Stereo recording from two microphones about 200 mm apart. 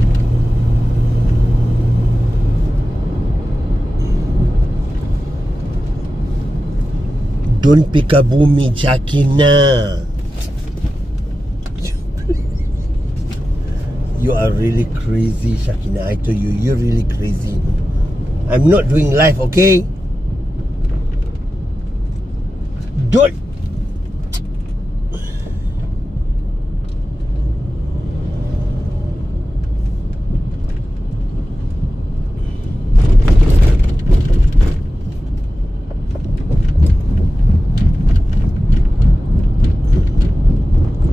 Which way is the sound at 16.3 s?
15° right (ahead or behind).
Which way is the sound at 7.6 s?
25° right (ahead or behind).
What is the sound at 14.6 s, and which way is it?
Speech, 15° right (ahead or behind).